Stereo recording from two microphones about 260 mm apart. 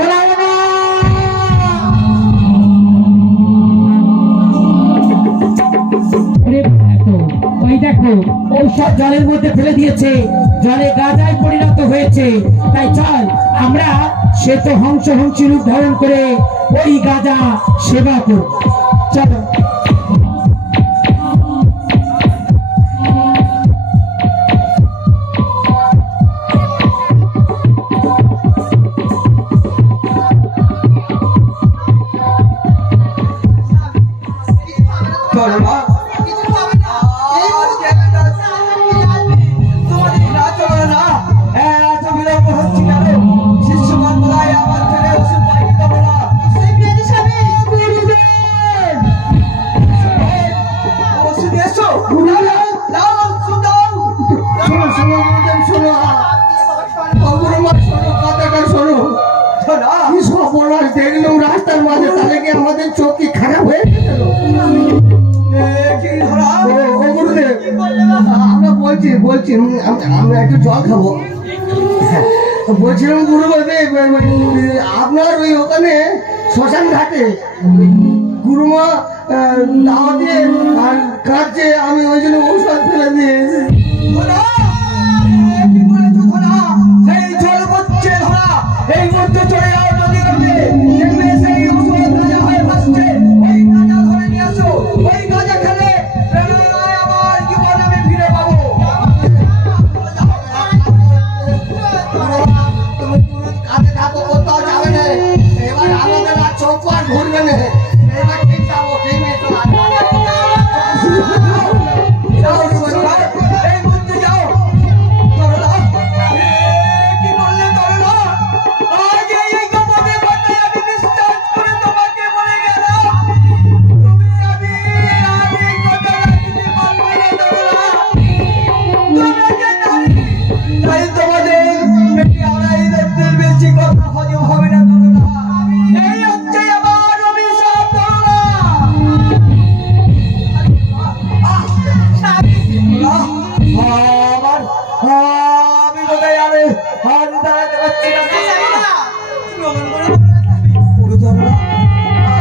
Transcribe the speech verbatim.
দেখো ঔষধ জলের মধ্যে ফেলে দিয়েছে, জলে গাজায় পরিণত হয়েছে। তাই চল আমরা সে তো হংস হংসী রূপ ধারণ করে ওই গাজা সেবা করব। চলো দেখলাম রাস্তার মাঝে, তাহলে কি আমাদের চোখ কি খারাপ হয়ে গেল? আমরা বলছি বলছি আমরা একটু জল খাবো। বলছিলাম গুরুদেব, আপনার ওই ওখানে শ্মশান ঘাটে গুরুমা দাওয়া দিয়ে আর কাঁদছে, আমি ওই জন্য ঔষধ ফেলে দিয়েছি। এই মধ্যে চলে যাও নদী ঘাটে, দেখবে সেই ওষুধ গাঁজা হয়ে ভাসছে, ওই গাঁজা ধরে নিয়ে আসো। ওই গাঁজা খেলে আমার জীবন আমি ফিরে পাবো। তুমি কাছে থাকো, কোথাও যাবে না। এবার আমাদের আর চোখ আর ঘুরবে না। এবার ঠিক যাবো, ঠিক নেই তো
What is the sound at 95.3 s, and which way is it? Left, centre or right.
Music, left.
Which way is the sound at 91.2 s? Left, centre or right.
Left.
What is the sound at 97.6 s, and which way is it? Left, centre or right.
Music, left.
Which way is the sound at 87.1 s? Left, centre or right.
Left.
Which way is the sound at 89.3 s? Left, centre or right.
Left.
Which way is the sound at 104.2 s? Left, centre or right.
Left.